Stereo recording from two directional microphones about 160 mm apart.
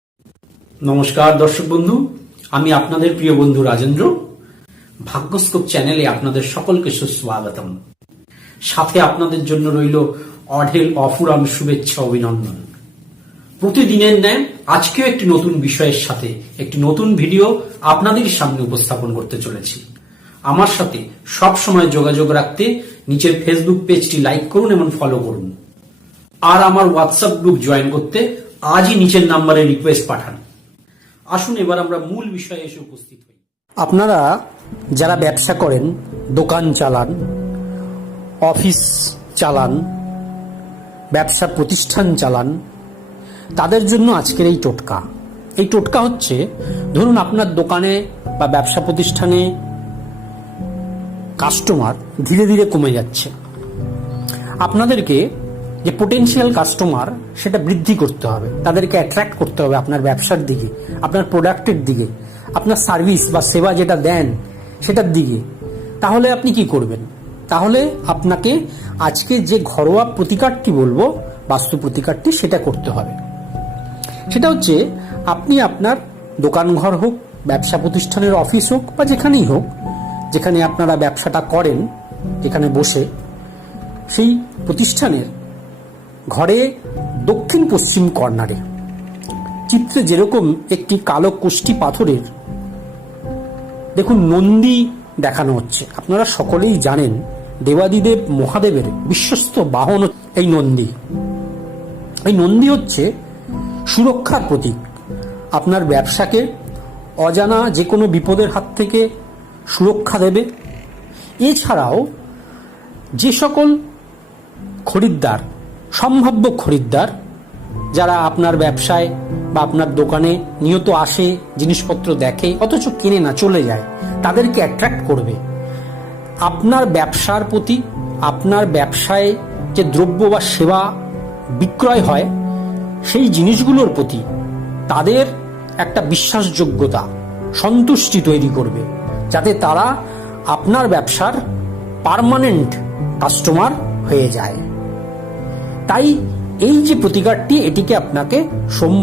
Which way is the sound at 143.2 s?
5° right (ahead or behind).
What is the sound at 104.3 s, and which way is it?
A man's voice, 15° right (ahead or behind).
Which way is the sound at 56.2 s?
15° left (ahead or behind).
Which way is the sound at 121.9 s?
Centre (ahead or behind).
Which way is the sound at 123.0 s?
10° right (ahead or behind).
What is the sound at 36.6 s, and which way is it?
A man's voice, 15° right (ahead or behind).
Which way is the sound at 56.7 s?
5° right (ahead or behind).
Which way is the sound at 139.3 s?
10° right (ahead or behind).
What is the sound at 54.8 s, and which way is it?
Speech, 10° right (ahead or behind).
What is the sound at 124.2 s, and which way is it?
A man's voice, 15° right (ahead or behind).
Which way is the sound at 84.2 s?
15° right (ahead or behind).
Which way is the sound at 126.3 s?
10° right (ahead or behind).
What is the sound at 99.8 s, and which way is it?
A man's voice, centre (ahead or behind).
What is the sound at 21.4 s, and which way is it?
A man's voice, centre (ahead or behind).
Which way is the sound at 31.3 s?
5° left (ahead or behind).